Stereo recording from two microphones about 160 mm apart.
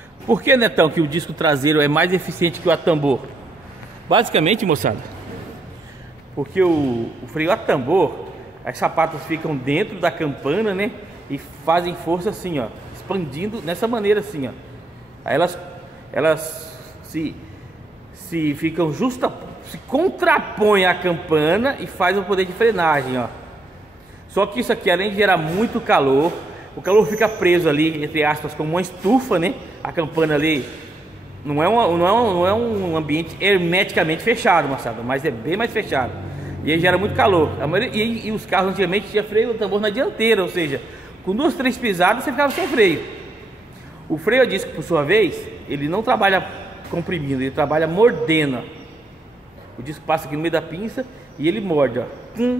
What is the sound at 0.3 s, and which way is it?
Speech, 15° right (ahead or behind).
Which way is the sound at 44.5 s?
15° right (ahead or behind).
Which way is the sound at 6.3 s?
10° right (ahead or behind).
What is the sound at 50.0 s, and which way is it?
A man's voice, 10° right (ahead or behind).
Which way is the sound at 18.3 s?
15° right (ahead or behind).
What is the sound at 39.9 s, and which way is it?
A man's voice, 15° right (ahead or behind).